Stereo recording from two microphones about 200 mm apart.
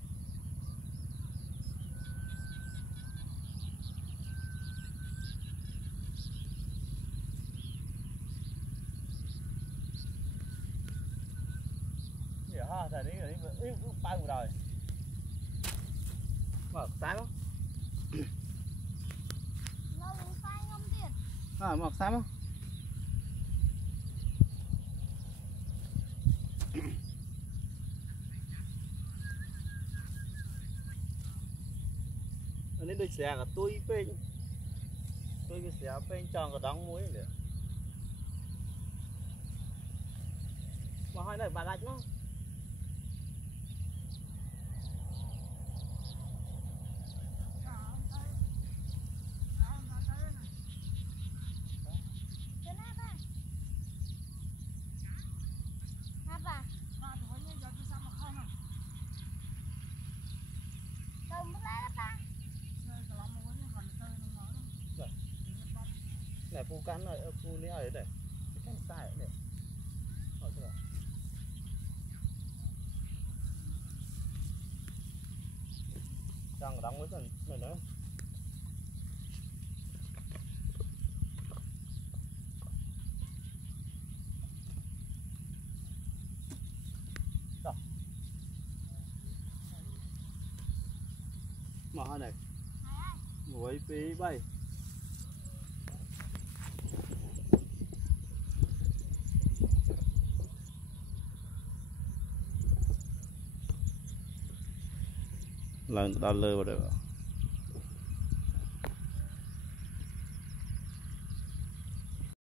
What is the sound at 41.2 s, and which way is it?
Speech, 5° left (ahead or behind).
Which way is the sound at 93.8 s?
5° left (ahead or behind).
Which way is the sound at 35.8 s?
Centre (ahead or behind).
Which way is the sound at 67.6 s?
Centre (ahead or behind).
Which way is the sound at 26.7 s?
5° right (ahead or behind).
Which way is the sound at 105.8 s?
10° left (ahead or behind).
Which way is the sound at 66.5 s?
5° left (ahead or behind).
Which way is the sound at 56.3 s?
15° left (ahead or behind).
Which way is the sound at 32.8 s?
Centre (ahead or behind).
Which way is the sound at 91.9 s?
Centre (ahead or behind).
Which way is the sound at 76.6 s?
20° left (ahead or behind).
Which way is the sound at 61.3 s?
15° left (ahead or behind).